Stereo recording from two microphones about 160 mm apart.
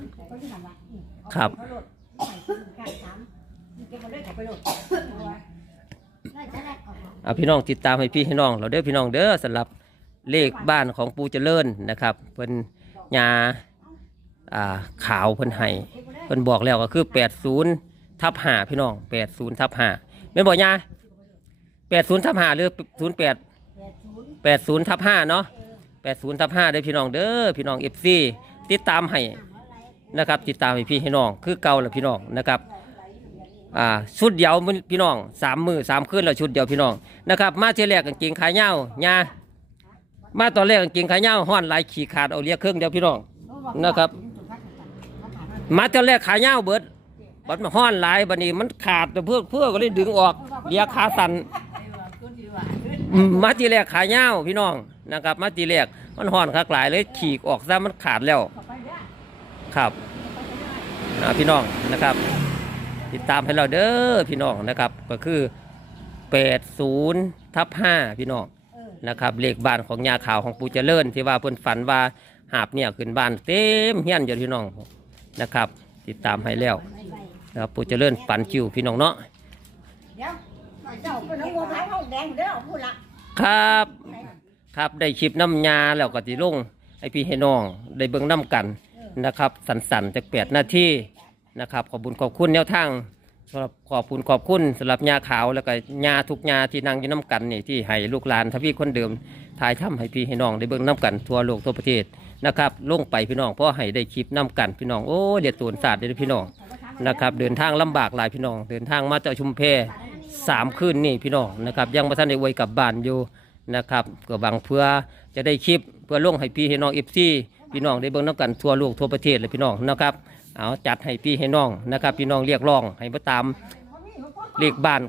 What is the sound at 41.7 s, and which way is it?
Speech, 20° left (ahead or behind).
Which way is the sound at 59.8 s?
10° left (ahead or behind).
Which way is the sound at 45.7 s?
10° left (ahead or behind).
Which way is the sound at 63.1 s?
10° left (ahead or behind).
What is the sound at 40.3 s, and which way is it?
Speech, 25° left (ahead or behind).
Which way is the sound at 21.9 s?
15° left (ahead or behind).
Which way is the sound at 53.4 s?
10° left (ahead or behind).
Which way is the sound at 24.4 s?
15° left (ahead or behind).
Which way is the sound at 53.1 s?
25° left (ahead or behind).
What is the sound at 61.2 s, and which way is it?
Speech, 10° left (ahead or behind).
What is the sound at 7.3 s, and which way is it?
Speech, 30° left (ahead or behind).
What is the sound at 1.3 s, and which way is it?
Speech, 10° left (ahead or behind).